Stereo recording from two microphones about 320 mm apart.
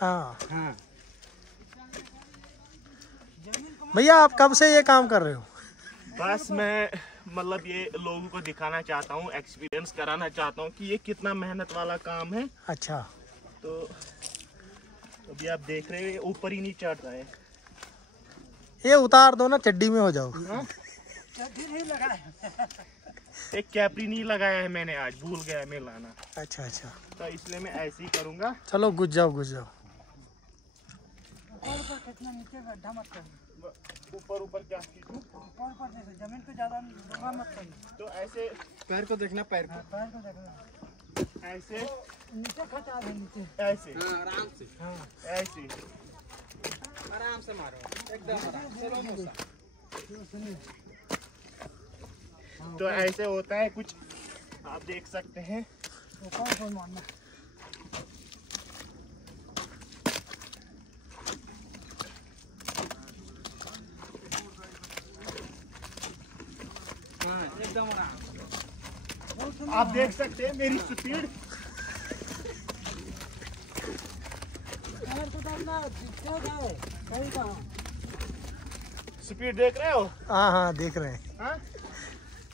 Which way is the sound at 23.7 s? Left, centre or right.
Centre.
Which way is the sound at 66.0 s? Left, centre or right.
Left.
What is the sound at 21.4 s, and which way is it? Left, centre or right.
Speech, left.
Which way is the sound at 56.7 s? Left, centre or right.
Centre.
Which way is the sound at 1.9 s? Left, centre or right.
Left.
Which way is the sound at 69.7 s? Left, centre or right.
Centre.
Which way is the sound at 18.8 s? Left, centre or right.
Centre.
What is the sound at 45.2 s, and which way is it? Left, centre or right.
Speech, centre.